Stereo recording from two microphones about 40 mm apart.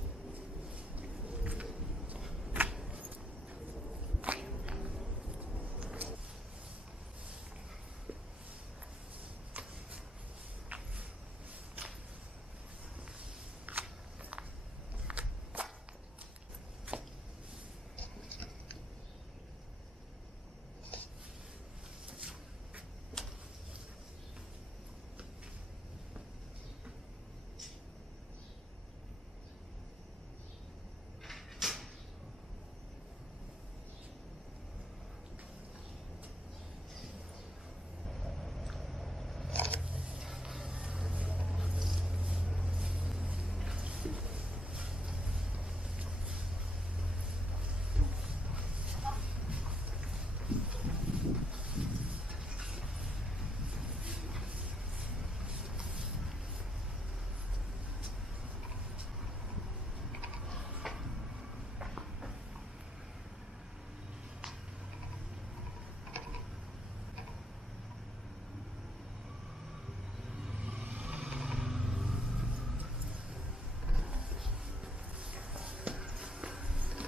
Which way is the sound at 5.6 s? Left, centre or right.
Right.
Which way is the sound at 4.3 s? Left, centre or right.
Right.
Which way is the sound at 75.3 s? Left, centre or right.
Right.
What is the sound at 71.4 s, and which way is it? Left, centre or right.
Vehicle, centre.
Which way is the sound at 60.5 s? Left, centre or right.
Centre.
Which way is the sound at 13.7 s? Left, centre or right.
Right.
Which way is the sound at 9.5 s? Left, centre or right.
Right.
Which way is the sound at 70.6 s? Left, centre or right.
Right.